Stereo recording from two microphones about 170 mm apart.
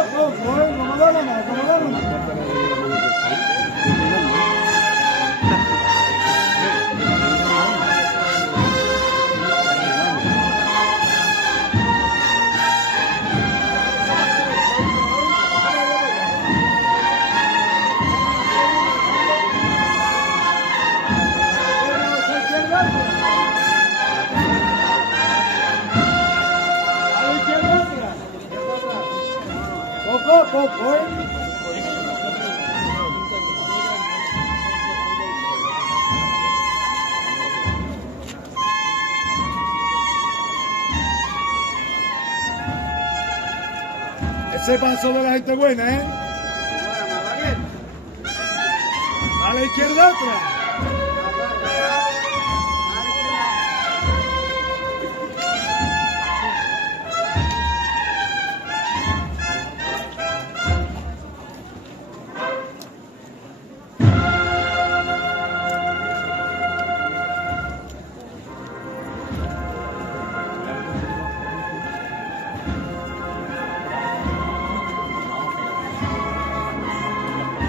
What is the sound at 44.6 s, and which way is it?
Speech, 60° left (ahead or behind).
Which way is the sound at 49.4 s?
65° left (ahead or behind).